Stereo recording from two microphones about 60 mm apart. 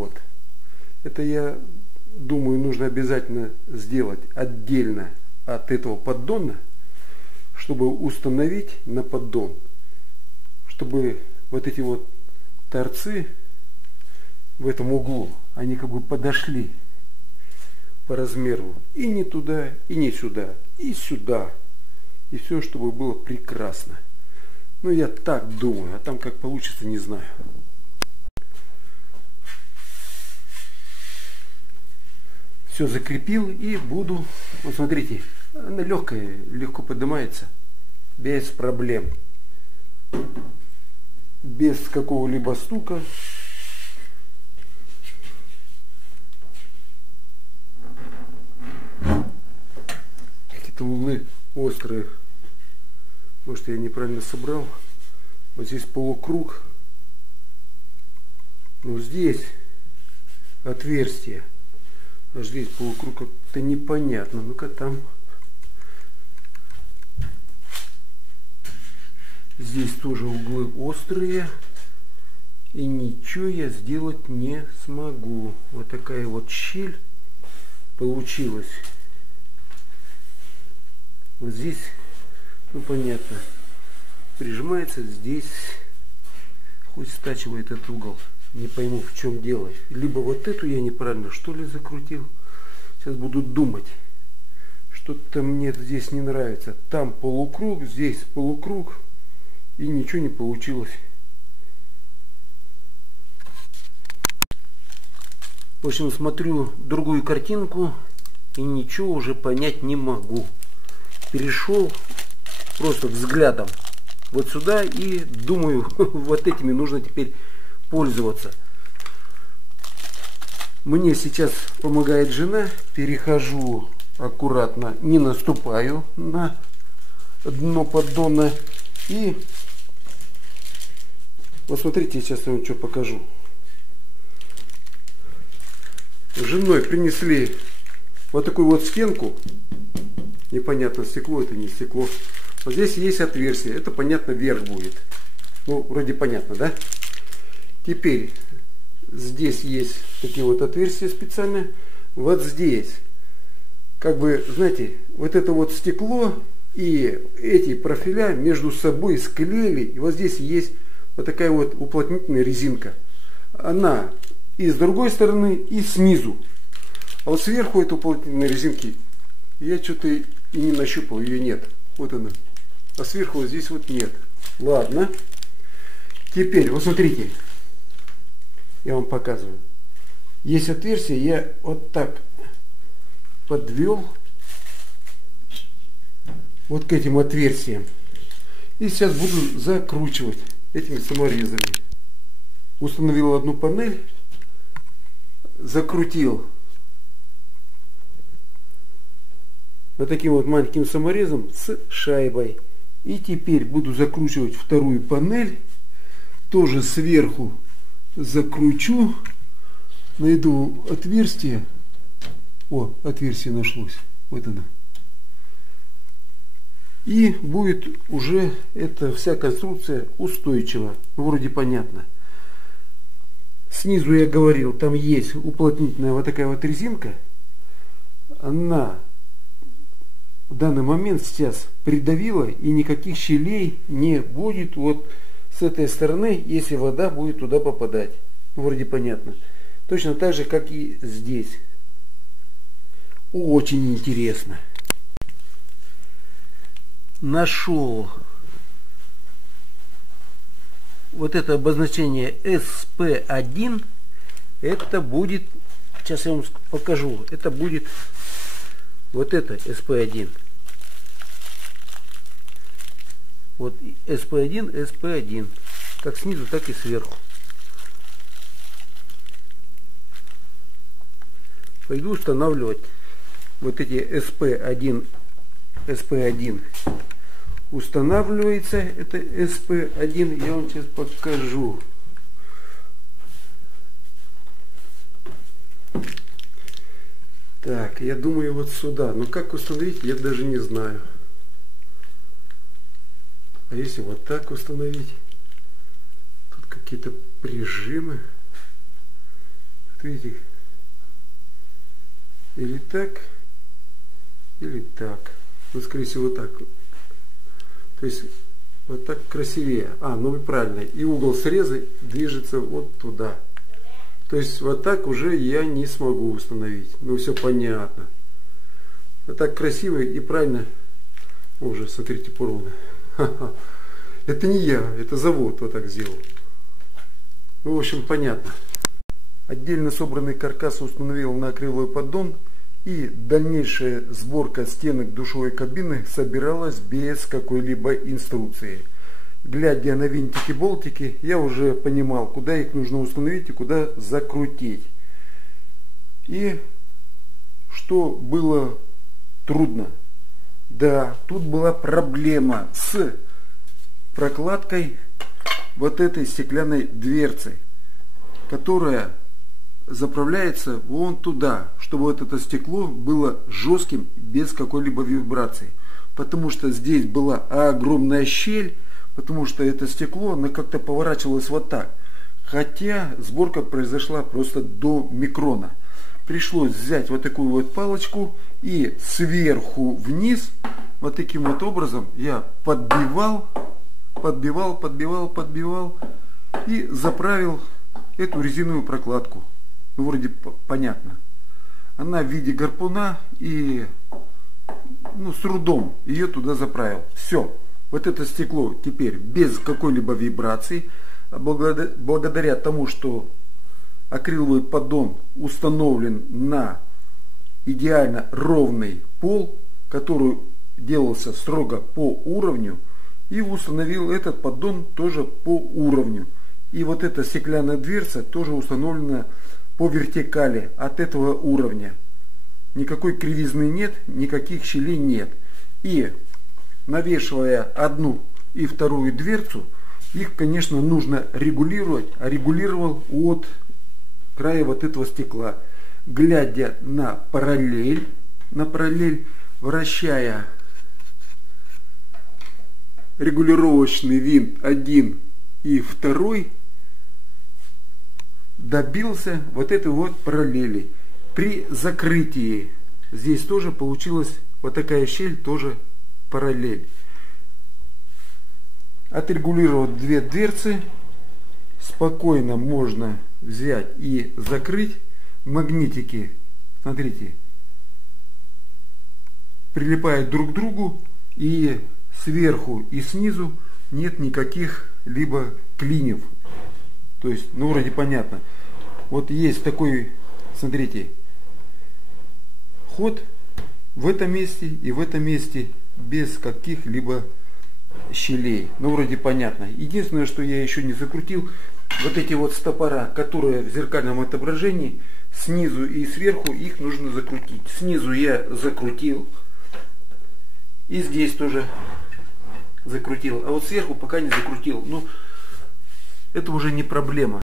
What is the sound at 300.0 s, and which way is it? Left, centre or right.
Speech, centre.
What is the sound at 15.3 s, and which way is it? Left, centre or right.
A man's voice, centre.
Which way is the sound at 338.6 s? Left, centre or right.
Centre.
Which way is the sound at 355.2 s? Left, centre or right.
Centre.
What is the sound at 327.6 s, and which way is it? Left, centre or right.
Speech, centre.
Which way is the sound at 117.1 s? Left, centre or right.
Centre.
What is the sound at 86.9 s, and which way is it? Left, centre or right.
Speech, centre.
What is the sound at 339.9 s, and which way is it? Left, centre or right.
Speech, centre.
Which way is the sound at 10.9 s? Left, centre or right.
Centre.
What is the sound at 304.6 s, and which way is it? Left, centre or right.
Speech, centre.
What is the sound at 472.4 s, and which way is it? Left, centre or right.
Speech, centre.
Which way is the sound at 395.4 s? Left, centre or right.
Centre.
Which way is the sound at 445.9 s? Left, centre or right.
Centre.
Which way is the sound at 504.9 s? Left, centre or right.
Centre.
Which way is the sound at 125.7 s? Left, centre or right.
Centre.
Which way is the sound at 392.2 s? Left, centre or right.
Centre.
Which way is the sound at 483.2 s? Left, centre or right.
Centre.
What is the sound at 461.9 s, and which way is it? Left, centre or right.
Speech, centre.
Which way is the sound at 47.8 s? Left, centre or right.
Centre.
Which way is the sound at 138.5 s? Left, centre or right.
Centre.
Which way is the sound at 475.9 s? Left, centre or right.
Centre.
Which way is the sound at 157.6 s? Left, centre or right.
Centre.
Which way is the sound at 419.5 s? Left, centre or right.
Centre.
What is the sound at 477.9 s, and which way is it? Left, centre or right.
Speech, centre.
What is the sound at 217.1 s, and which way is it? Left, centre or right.
Speech, centre.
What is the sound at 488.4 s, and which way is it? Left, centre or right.
Speech, centre.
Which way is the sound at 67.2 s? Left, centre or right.
Centre.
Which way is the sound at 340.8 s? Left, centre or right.
Right.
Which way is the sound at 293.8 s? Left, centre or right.
Centre.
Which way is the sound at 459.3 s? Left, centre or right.
Centre.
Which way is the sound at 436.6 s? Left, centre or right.
Centre.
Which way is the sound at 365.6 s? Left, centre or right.
Centre.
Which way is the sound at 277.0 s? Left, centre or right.
Centre.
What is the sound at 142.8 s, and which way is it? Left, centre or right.
Speech, centre.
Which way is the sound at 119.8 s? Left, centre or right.
Centre.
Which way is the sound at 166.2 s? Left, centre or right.
Centre.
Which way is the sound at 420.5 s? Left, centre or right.
Centre.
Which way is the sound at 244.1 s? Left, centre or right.
Centre.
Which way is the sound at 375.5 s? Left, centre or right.
Centre.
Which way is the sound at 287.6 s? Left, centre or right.
Centre.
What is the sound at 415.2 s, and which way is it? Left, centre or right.
Speech, centre.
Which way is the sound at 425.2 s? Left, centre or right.
Centre.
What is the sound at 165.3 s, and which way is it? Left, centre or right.
Speech, centre.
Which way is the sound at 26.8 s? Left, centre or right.
Right.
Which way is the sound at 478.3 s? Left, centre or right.
Centre.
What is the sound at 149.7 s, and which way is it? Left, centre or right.
Speech, centre.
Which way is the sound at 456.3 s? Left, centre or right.
Centre.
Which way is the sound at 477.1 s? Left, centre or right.
Centre.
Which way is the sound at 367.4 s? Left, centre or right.
Centre.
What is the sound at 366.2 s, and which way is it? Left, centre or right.
Speech, centre.